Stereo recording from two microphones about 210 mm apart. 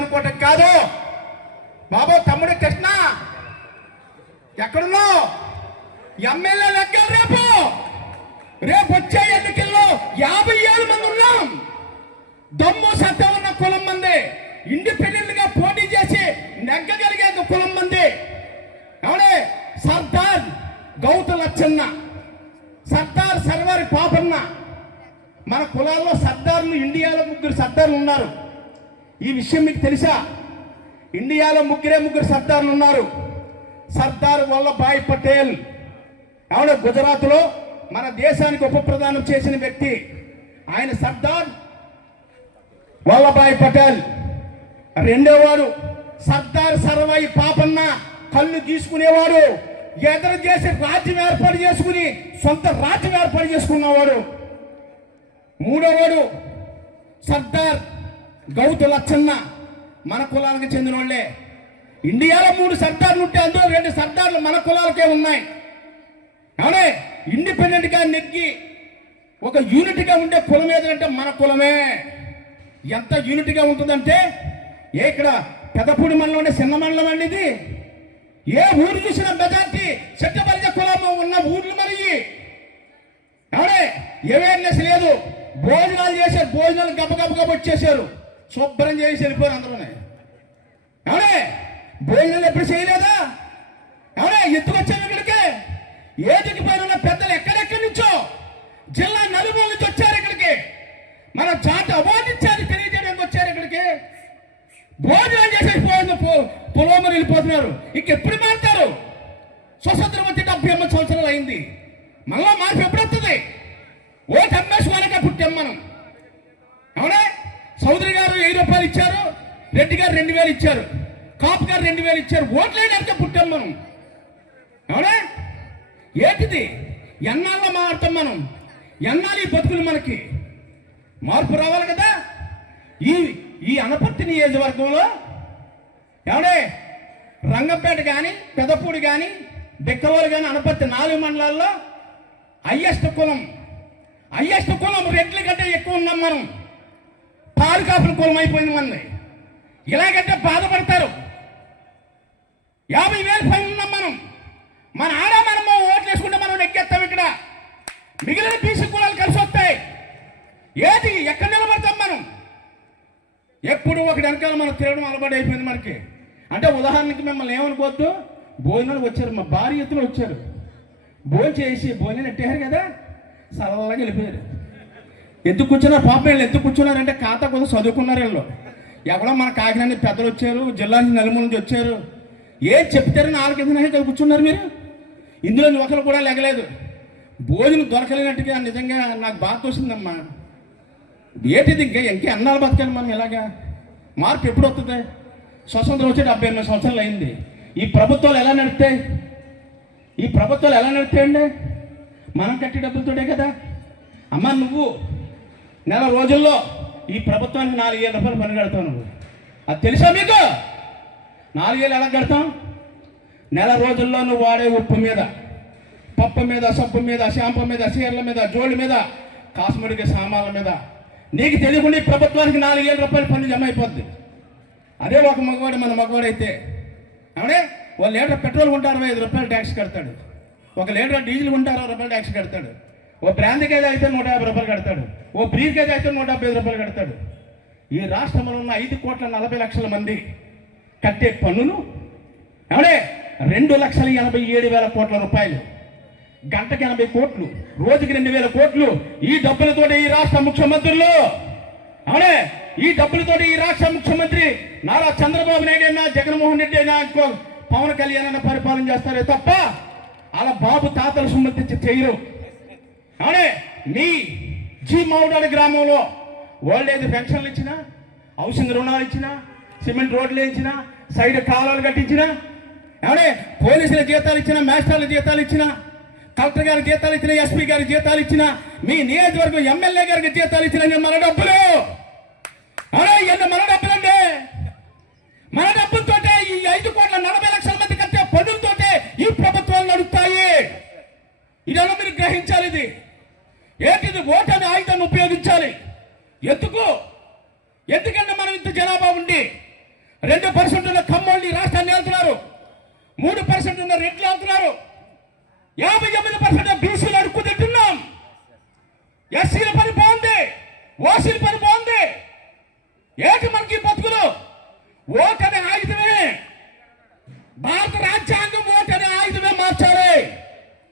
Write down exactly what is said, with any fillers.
అనుకోవటం కాదు. బాబు తమ్ముడు కృష్ణ ఎక్కడున్నావు? ఎమ్మెల్యే లెక్కలు రేపు రేపు వచ్చే ఎన్నికల్లో యాభై ఏడు మంది ఉన్నాం. దమ్ము సత్తా ఉన్న కులం మంది, ఇండిపెండెంట్ గా పోటీ చేసి నెగ్గగలిగే కులం మంది. అవునే సర్దార్ గౌతు లచ్చన్న, సర్దార్ సర్వారి పాపన్న. మన కులాల్లో సర్దార్లు ఇండియాలో ముగ్గురు సర్దార్లు ఉన్నారు. ఈ విషయం మీకు తెలుసా? ఇండియాలో ముగ్గురే ముగ్గురు సర్దార్లు ఉన్నారు. సర్దార్ వల్లభాయ్ పటేల్, అవును, గుజరాత్ లో మన దేశానికి ఉప ప్రధానం చేసిన వ్యక్తి ఆయన సర్దార్ వల్లభాయ్ పటేల్. రెండో వాడు సర్దార్ సర్వాయి పాపన్న, కళ్ళు తీసుకునేవాడు, ఎదురు చేసి రాజ్యం ఏర్పాటు చేసుకుని సొంత రాజ్యం ఏర్పాటు చేసుకున్నవాడు. మూడోవాడు సర్దార్ గౌతు లచ్చన్న, మన కులాలకు చెందిన వాళ్ళే. ఇండియాలో మూడు సర్దార్లు ఉంటే అందులో రెండు సర్దార్లు మన కులాలకే ఉన్నాయి. అవునే, ఇండిపెండెంట్ గా నెగ్గి ఒక యూనిట్ గా ఉండే కులం ఏదంటే మన కులమే. ఎంత యూనిట్ గా ఉంటుందంటే, ఏ ఇక్కడ పెదపూడి మండలం అంటే చిన్న మండలం అండి ఇది. ఏ ఊరు చూసిన మెజార్టీ చెట్టబలిజ కులం ఉన్న ఊర్లు మరి. అవునే, అవేర్నెస్ లేదు. భోజనాలు చేశారు, భోజనాలు గబగబగబ వచ్చేసారు, శుభ్రం చేసి వెళ్ళిపోయారు అందరూనే. అవునే, భోజనాలు ఎప్పుడు చేయలేదా? అవునే, ఎత్తుకొచ్చాను ఇక్కడికి. ఏదికి పైన ఉన్న పెద్దలు ఎక్కడెక్కడి నుంచో జిల్లా నలుమూల నుంచి వచ్చారు ఇక్కడికి. మన చాట అవార్డు ఇచ్చారు తెలియజేయడానికి వచ్చారు ఇక్కడికి. భోజనాలు చేసేసి పోయింది పొలవమని వెళ్ళిపోతున్నారు. ఇంకెప్పుడు మారుతారు? స్వతంత్రం వచ్చి డెబ్బై ఎనిమిది సంవత్సరాలు అయింది. మళ్ళా మార్పు ఎప్పుడు వస్తుంది? ఓటు అమ్మేసుకోవాలిగా పుట్టాం మనం. అవునా, చౌదరి గారు వెయ్యి రూపాయలు ఇచ్చారు, రెడ్డి గారు రెండు వేలు ఇచ్చారు, కాపు గారు రెండు వేలు ఇచ్చారు. ఓట్లు వేయడానికి పుట్టాం మనం. అవునా, ఏంటిది? ఎన్నాళ్ళ మారుతాం మనం? ఎన్నాళ్ళు ఈ బతుకులు? మనకి మార్పు రావాలి కదా. ఈ ఈ అనపర్తి నియోజకవర్గంలో ఎవడే రంగంపేట కానీ, పెదపూడి కానీ, బెక్కవారు కానీ, అనపర్తి నాలుగు మండలాల్లో హయ్యెస్ట్ కులం హయ్యెస్ట్ కులం రెడ్ల కంటే ఎక్కువ ఉన్నాం మనం. పాలు కాపుల కులం అయిపోయింది మనది. ఇలాగంటే బాధపడతారు. యాభై వేలు పైన ఉన్నాం మనం. మన ఆడ మనము ఓట్లు వేసుకుంటే మనం నెక్కేస్తాం. ఇక్కడ మిగిలిన బీసీ కులాలు కలిసి వస్తాయి. ఏది ఎక్కడ నిలబడతాం మనం? ఎప్పుడు ఒకటి వెనకాల మనం తిరగడం అలవాటు అయిపోయింది మనకి. అంటే ఉదాహరణకి మిమ్మల్ని ఏమనుకోవద్దు, భోజనానికి వచ్చారు, మా భారీ ఎత్తున వచ్చారు, భోజనం చేసి భోజనం ఎట్టారు కదా, సరళంగా వెళ్ళిపోయారు. ఎందుకు కూర్చున్నారు పాపం, వీళ్ళు ఎందుకు కూర్చున్నారంటే ఖాతా కొంత చదువుకున్నారు. వీళ్ళు ఎక్కడో మన కాకినాడ పెద్దలు వచ్చారు, జిల్లా నుంచి నలుమూల నుంచి వచ్చారు, ఏం చెప్తారని నాలుగు కింద కూర్చున్నారు మీరు. ఇందులో ఒకరు కూడా లెగలేదు. భోజనం దొరకలేనట్టుగా నిజంగా నాకు బాధ వస్తుందమ్మా. ఏంటిది, ఇంకా ఇంకే అన్నాలు బతకాలి మనం ఇలాగా? మార్పు ఎప్పుడు వస్తుంది? స్వతంత్రం వచ్చి డెబ్బై ఎనిమిది సంవత్సరాలు అయింది. ఈ ప్రభుత్వాలు ఎలా నడుస్తాయి? ఈ ప్రభుత్వాలు ఎలా నడుస్తాయండి? మనం కట్టే డబ్బులతోటే కదా. అమ్మ నువ్వు నెల రోజుల్లో ఈ ప్రభుత్వానికి నాలుగు వేల రూపాయలు పని కడతావు. నువ్వు అది తెలుసా మీకు? నాలుగేళ్ళు ఎలా కడతాం? నెల రోజుల్లో నువ్వు వాడే ఉప్పు మీద, పప్పు మీద, సబ్బు మీద, షాంపూ మీద, చీరల మీద, జోళ్ళ మీద, కాస్మెటిక్ సామాన్ల మీద నీకు తెలియకుండా ఈ ప్రభుత్వానికి నాలుగు వేల రూపాయలు పన్ను జమ అయిపోద్ది. అదే ఒక మగవాడు మన మగవాడు అయితే అవునే ఒక లీటర్ పెట్రోల్ కొంటే అరవై ఐదు రూపాయలు ట్యాక్స్ కడతాడు, ఒక లీటర్ డీజిల్ కొంటే అరవై రూపాయలు ట్యాక్స్ కడతాడు, ఓ బ్రాండ్ కేజీ అయితే నూట యాభై రూపాయలు కడతాడు, ఓ బ్రీఫ్ కేజీ అయితే నూట డెబ్బై ఐదు రూపాయలు కడతాడు. ఈ రాష్ట్రంలో ఉన్న ఐదు కోట్ల నలభై లక్షల మంది కట్టే పన్నులు అవునే రెండు లక్షల ఎనభై ఏడు వేల కోట్ల రూపాయలు, గంటకి ఎనభై కోట్లు, రోజుకి రెండు వేల కోట్లు. ఈ డబ్బులతో ఈ రాష్ట్ర ముఖ్యమంత్రులు అవునే ఈ డబ్బులతో ఈ రాష్ట్ర ముఖ్యమంత్రి నారా చంద్రబాబు నాయుడు అయినా, జగన్మోహన్ రెడ్డి అయినా, ఇంకో పవన్ కళ్యాణ్ అయినా పరిపాలన చేస్తారే తప్ప అలా బాబు తాతల సుమతి చేయరు. అవునే మీ జీ మావుడాడ గ్రామంలో ఓల్డ్ ఏజ్ పెన్షన్లు ఇచ్చినా, హౌసింగ్ రుణాలు ఇచ్చినా, సిమెంట్ రోడ్లు వేయించినా, సైడ్ కాలువలు కట్టించినా, అవునే పోలీసుల జీతాలు ఇచ్చినా, మాస్టర్ల జీతాలు ఇచ్చినా, కలెక్టర్ గారికి జీతాలు ఇచ్చినా, ఎస్పీ గారికి జీతాలు ఇచ్చినా, మీ నియోజకవర్గం ఎమ్మెల్యే గారికి జీతాలు ఇచ్చినా మన డబ్బులు. అవునే ఎన్న మన డబ్బులండి. మన డబ్బులతోటే ఈ ఐదు కోట్ల నలభై లక్షల మంది కట్టే పన్నులతోటే ఈ ప్రభుత్వాలు నడుస్తాయి. ఇదన్నా మీరు గ్రహించాలి. ఇది ఏంటిది? ఓటు అనే ఆయుధాన్ని ఉపయోగించాలి. ఎందుకు? ఎందుకంటే మనం ఇంత జనాభా ఉండి రెండు పర్సెంట్ ఉన్న ఖమ్మోళ్ళు ఈ రాష్ట్రాన్ని వెళ్తున్నారు, మూడు పర్సెంట్ ఉన్న రెడ్లు వెళ్తున్నారు, యాభై ఎనిమిది పర్సెంట్ బీసీలు అడుక్కు తింటున్నాం. ఎస్సీల పని బాగుంది, ఓసీల పని బాగుంది. ఏంటి మనకి బతుకులు? ఓటు అనే ఆయుధమే, భారత రాజ్యాంగం ఓటు అనే ఆయుధమే మార్చాలి.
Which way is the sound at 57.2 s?
60° left (ahead or behind).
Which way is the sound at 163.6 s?
60° left (ahead or behind).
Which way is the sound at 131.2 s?
60° left (ahead or behind).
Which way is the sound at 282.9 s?
55° left (ahead or behind).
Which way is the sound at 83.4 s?
60° left (ahead or behind).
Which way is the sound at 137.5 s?
60° left (ahead or behind).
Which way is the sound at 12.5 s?
60° left (ahead or behind).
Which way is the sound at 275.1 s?
60° left (ahead or behind).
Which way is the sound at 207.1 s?
50° left (ahead or behind).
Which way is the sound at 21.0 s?
60° left (ahead or behind).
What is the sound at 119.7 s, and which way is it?
A man's voice, 55° left (ahead or behind).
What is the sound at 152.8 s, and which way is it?
A man's voice, 60° left (ahead or behind).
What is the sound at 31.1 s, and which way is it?
A man's voice, 55° left (ahead or behind).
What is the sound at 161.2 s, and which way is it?
Speech, 60° left (ahead or behind).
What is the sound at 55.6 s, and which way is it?
A man's voice, 55° left (ahead or behind).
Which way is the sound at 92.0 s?
60° left (ahead or behind).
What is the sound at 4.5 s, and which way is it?
A man's voice, 60° left (ahead or behind).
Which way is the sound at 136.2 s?
60° left (ahead or behind).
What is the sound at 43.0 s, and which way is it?
A man's voice, 55° left (ahead or behind).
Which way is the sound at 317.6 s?
60° left (ahead or behind).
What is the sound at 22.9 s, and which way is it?
Music, 60° left (ahead or behind).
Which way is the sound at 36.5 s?
55° left (ahead or behind).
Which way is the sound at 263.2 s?
45° left (ahead or behind).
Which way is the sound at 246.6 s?
40° left (ahead or behind).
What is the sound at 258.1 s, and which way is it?
A man's voice, 40° left (ahead or behind).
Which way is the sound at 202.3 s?
50° left (ahead or behind).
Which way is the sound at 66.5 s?
60° left (ahead or behind).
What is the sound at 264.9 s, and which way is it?
A man's voice, 40° left (ahead or behind).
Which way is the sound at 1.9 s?
60° left (ahead or behind).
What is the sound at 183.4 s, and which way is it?
A man's voice, 55° left (ahead or behind).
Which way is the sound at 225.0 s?
50° left (ahead or behind).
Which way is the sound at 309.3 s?
60° left (ahead or behind).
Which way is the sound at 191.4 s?
60° left (ahead or behind).